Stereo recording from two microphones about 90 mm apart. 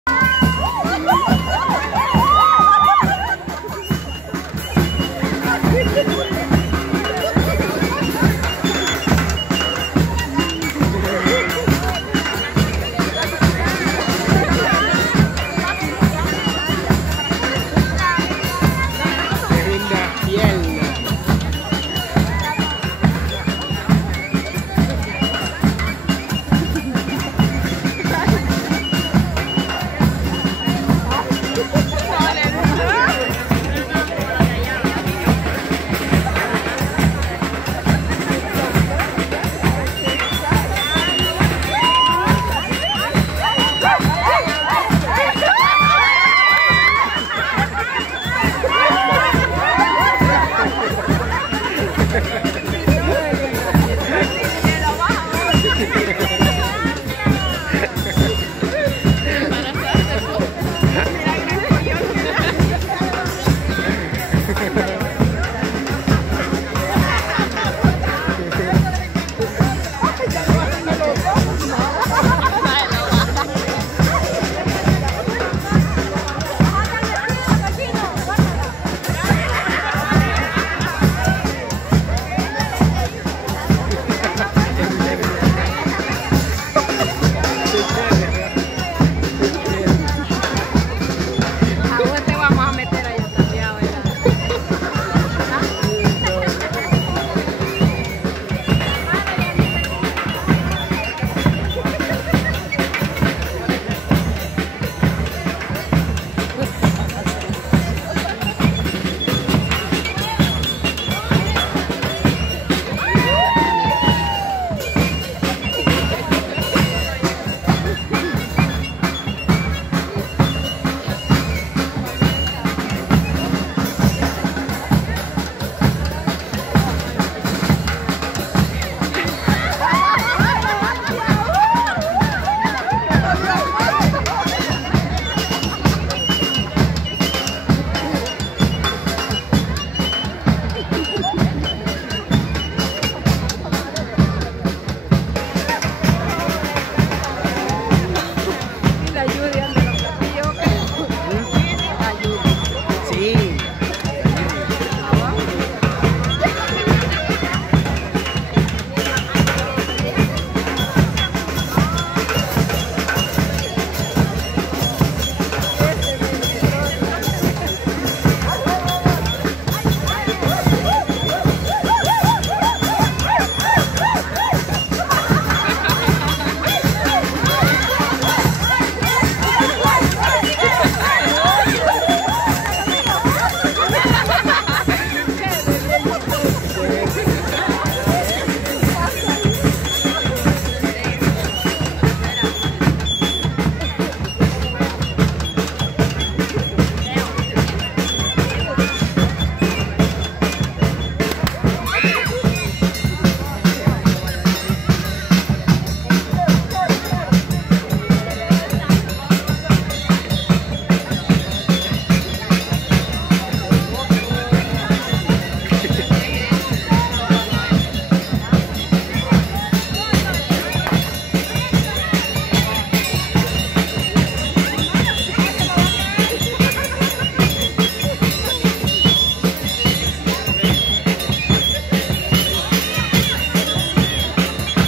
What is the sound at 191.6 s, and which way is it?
Music, 5° left (ahead or behind).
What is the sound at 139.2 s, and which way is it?
Music, 20° right (ahead or behind).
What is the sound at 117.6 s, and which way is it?
Music, 15° right (ahead or behind).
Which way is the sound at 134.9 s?
Centre (ahead or behind).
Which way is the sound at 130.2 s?
10° right (ahead or behind).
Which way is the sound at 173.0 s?
30° right (ahead or behind).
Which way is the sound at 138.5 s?
10° right (ahead or behind).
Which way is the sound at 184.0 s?
35° left (ahead or behind).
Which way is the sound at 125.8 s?
20° right (ahead or behind).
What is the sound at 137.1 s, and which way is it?
Drum, centre (ahead or behind).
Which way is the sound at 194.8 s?
Centre (ahead or behind).